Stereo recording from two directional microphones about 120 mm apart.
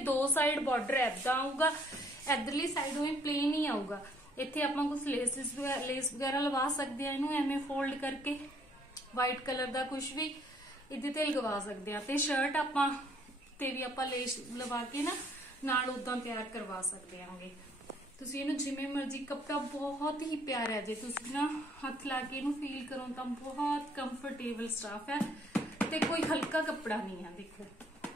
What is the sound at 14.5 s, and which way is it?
A woman's voice, 25° left (ahead or behind).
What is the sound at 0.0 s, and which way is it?
A woman's voice, 15° left (ahead or behind).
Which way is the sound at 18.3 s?
20° left (ahead or behind).